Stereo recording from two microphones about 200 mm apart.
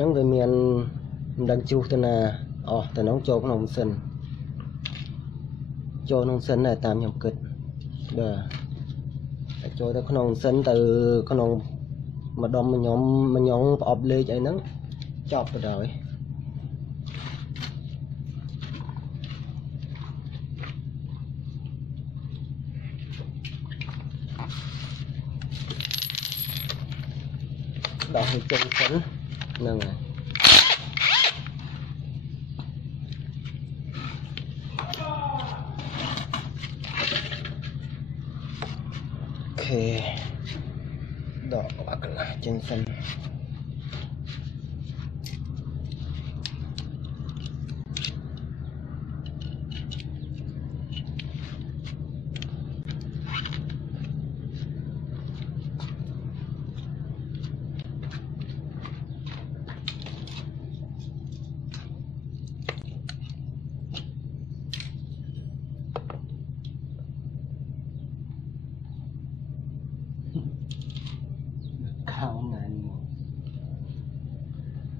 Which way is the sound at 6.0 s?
20° left (ahead or behind).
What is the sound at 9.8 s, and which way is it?
A man's voice, 25° left (ahead or behind).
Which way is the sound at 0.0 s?
25° left (ahead or behind).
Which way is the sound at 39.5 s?
25° left (ahead or behind).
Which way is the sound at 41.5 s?
45° left (ahead or behind).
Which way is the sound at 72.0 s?
15° right (ahead or behind).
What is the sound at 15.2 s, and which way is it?
Speech, 35° left (ahead or behind).